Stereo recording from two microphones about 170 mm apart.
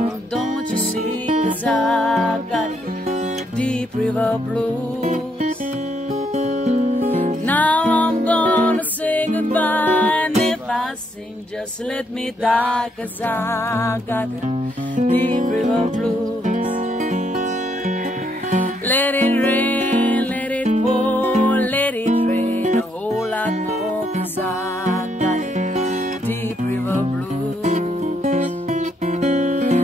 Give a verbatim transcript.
Don't you see, 'cause I've got deep river blues. Now I'm gonna say goodbye, and if I sing, just let me die, 'cause I've got deep river blues. Let it rain, let it pour, let it rain a whole lot more, 'cause I've got deep river blues.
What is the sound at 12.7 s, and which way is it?
Music, 10° left (ahead or behind).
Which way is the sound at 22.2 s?
40° right (ahead or behind).